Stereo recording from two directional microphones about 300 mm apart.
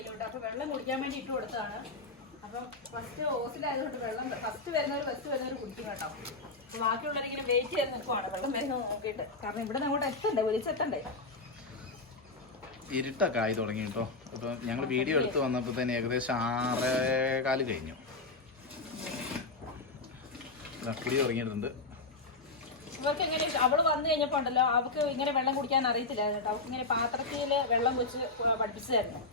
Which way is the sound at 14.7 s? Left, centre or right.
Centre.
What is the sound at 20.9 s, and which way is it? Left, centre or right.
A man's voice, centre.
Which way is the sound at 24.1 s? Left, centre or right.
Centre.